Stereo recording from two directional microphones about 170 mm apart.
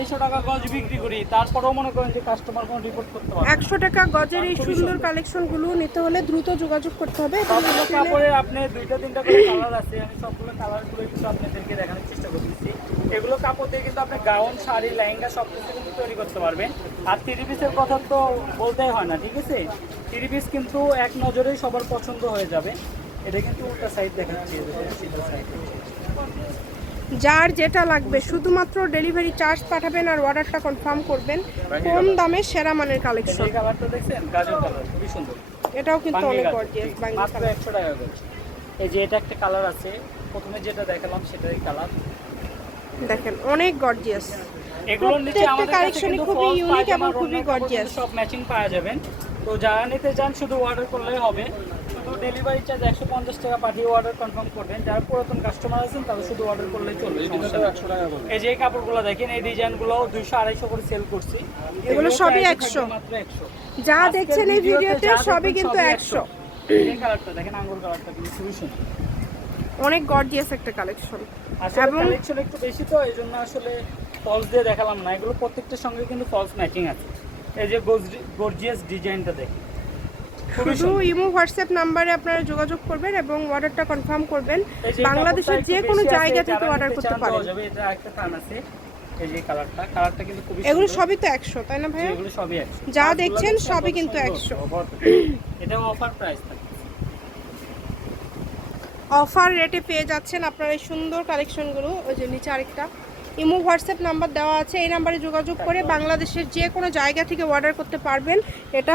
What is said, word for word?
একশো টাকা গজ বিক্রি করি, তারপরেও মনে করেন যে কাস্টমার কোনো রিপোর্ট করতে পারবে। একশো টাকা গজের এই সুন্দর কালেকশনগুলো নিতে হলে দ্রুত যোগাযোগ করতে হবে। সবগুলো কাপড়ে আপনি দুইটা তিনটা করে কালার আছে, আমি সবগুলো কালারগুলো একটু আপনাদেরকে দেখানোর চেষ্টা করতেছি। এগুলো কাপড় দিয়ে কিন্তু আপনি গাউন, শাড়ি, লেহেঙ্গা সব কিছু কিন্তু তৈরি করতে পারবেন। আর থ্রি পিসের কথা তো বলতেই হয় না, ঠিক আছে? থ্রি পিস কিন্তু এক নজরেই সবার পছন্দ হয়ে যাবে। এটা কিন্তু উল্টা সাইড দেখাচ্ছি, যার যেটা লাগবে শুধুমাত্র ডেলিভারি চার্জ পাঠাবেন আর অর্ডারটা কনফার্ম করবেন। কম দামে সেরা মানের কালেকশন। এই কালারটা দেখছেন, গাজর কালার, খুবই সুন্দর। এটাও কিন্তু অনেক গর্জিয়াস, মাত্র একশো টাকা করে। এই যে এটা একটা কালার আছে, প্রথমে যেটা দেখালাম সেটাই কালার, দেখেন অনেক গর্জিয়াস। এগুলোর নিচে আমাদের কালেকশন খুবই ইউনিক এবং খুবই গর্জিয়াস, সব ম্যাচিং পাওয়া যাবেন। তো যারা নিতে চান শুধু অর্ডার করলেই হবে, শুধু ডেলিভারি চার্জ একশো পঞ্চাশ টাকা পাঠিয়ে অর্ডার কনফার্ম করবেন। যারা পুরাতন কাস্টমার আছেন তারা শুধু অর্ডার করলেই চলবে, একশো টাকা করে। এই যে কাপড়গুলো দেখেন, এই ডিজাইনগুলো দুইশো আড়াইশো করে সেল করছি, এগুলো সবই একশো, মাত্র একশো। যা দেখছেন এই ভিডিওতে সবই কিন্তু একশো। এই কালারটা দেখেন, আঙ্গুর কালারটা কিন্তু খুবই সুন্দর, অনেক গর্জিয়াস একটা কালেকশন। আসলে কালেকশন একটু বেশি তো এইজন্য আসলে ফলস দিয়ে দেখালাম না। এগুলো প্রত্যেকটার সঙ্গে কিন্তু ফলস ম্যাচিং আছে। এই যে গর্জিয়াস ডিজাইনটা দেখেন, শুধু ইমো হোয়াটসঅ্যাপ নাম্বারে আপনারা যোগাযোগ করবেন এবং অর্ডারটা কনফার্ম করবেন। বাংলাদেশের যে কোনো জায়গা থেকে অর্ডার করতে পারেন। এটা একটা কান আছে, এই যে কালারটা, কালারটা কিন্তু খুবই সুন্দর। এগুলো সবই তো একশো, তাই না ভাই? এগুলো সবই একশো, যা দেখছেন সবই কিন্তু একশো। এটাও অফার প্রাইস থাকে, অফার রেটে পেয়ে যাচ্ছেন আপনারা এই সুন্দর কালেকশনগুলো। ওই যে নিচে আরেকটা ইমো হোয়াটসঅ্যাপ নাম্বার দেওয়া আছে, এই নাম্বারে যোগাযোগ করে বাংলাদেশের যে কোনো জায়গা থেকে অর্ডার করতে পারবেন। এটা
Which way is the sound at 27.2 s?
Centre (ahead or behind).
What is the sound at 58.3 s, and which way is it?
A woman's voice, centre (ahead or behind).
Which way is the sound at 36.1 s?
10° right (ahead or behind).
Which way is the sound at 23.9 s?
20° left (ahead or behind).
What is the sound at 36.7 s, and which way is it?
Speech, 5° left (ahead or behind).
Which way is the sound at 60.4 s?
10° left (ahead or behind).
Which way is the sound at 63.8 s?
10° left (ahead or behind).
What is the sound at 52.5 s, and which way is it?
Speech, 30° left (ahead or behind).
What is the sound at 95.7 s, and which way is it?
Speech, 35° left (ahead or behind).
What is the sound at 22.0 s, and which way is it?
Speech, 15° left (ahead or behind).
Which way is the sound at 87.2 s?
20° left (ahead or behind).